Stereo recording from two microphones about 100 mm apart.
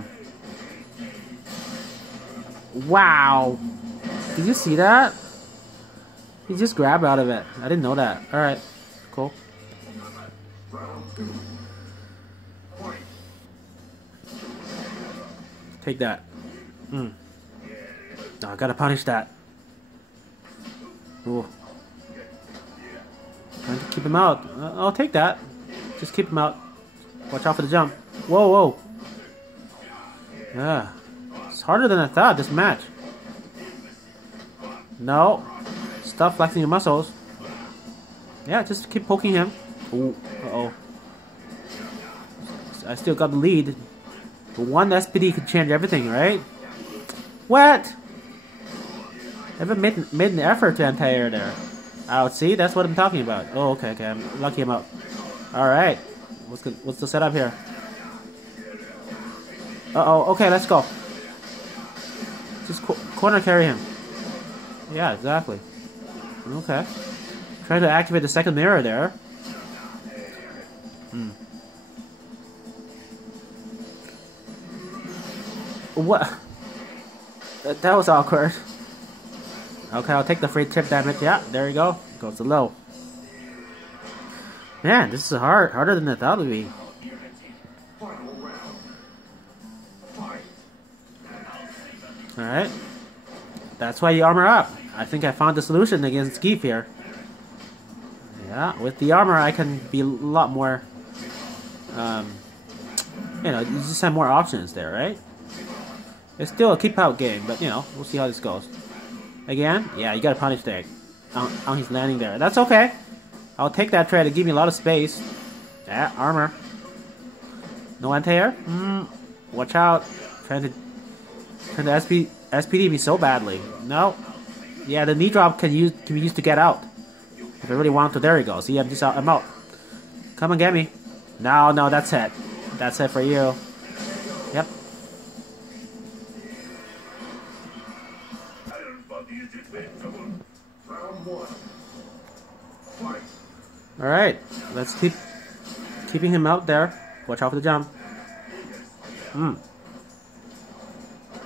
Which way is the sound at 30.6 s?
25° right (ahead or behind).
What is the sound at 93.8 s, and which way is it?
Speech, 25° right (ahead or behind).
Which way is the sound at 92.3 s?
25° right (ahead or behind).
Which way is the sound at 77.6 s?
25° right (ahead or behind).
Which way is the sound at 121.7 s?
25° right (ahead or behind).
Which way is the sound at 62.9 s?
30° right (ahead or behind).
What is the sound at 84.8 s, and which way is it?
Speech, 20° right (ahead or behind).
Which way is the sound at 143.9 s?
25° right (ahead or behind).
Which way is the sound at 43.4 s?
25° right (ahead or behind).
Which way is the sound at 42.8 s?
25° right (ahead or behind).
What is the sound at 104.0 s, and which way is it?
Speech, 25° right (ahead or behind).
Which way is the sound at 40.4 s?
30° right (ahead or behind).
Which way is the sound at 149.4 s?
35° right (ahead or behind).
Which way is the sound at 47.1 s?
25° right (ahead or behind).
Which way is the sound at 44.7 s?
25° right (ahead or behind).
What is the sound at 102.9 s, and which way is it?
Music, 25° right (ahead or behind).